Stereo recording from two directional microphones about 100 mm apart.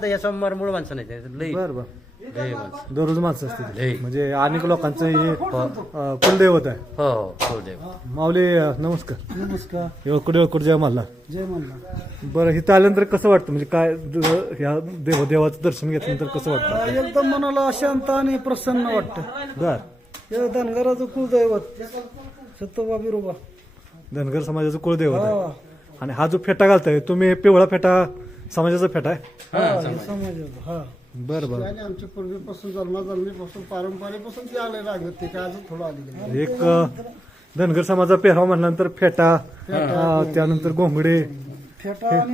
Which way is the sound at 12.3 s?
20° right (ahead or behind).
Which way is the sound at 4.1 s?
35° right (ahead or behind).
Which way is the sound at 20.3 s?
10° right (ahead or behind).